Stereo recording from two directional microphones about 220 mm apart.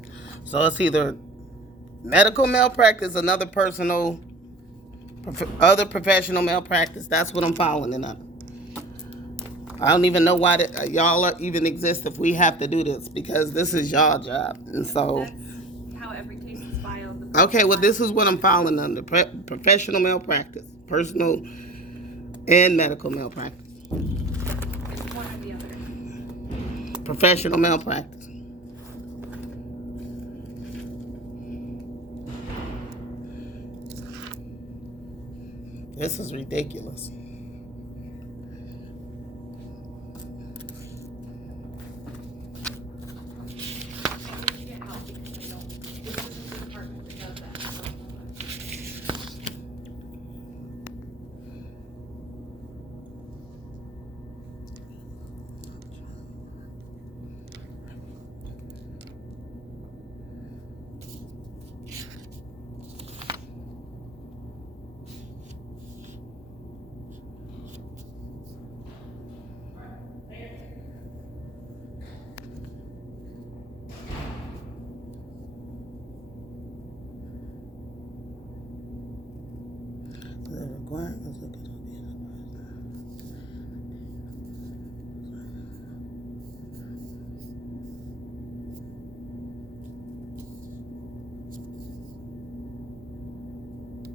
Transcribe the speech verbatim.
So it's either medical malpractice, another personal, other professional malpractice. That's what I'm following it under. I don't even know why that, y'all even exist if we have to do this, because this is y'all job. And so... That's how every case is filed. Okay, well, this is what I'm filing under. Pre- professional malpractice. Personal and medical malpractice. It's one or the other. Professional malpractice. This is ridiculous.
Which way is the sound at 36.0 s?
30° left (ahead or behind).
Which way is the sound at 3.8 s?
40° left (ahead or behind).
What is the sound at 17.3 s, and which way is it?
Speech, 40° left (ahead or behind).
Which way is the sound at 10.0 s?
30° left (ahead or behind).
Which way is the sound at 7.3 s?
30° left (ahead or behind).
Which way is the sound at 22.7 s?
40° left (ahead or behind).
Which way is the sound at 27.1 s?
30° left (ahead or behind).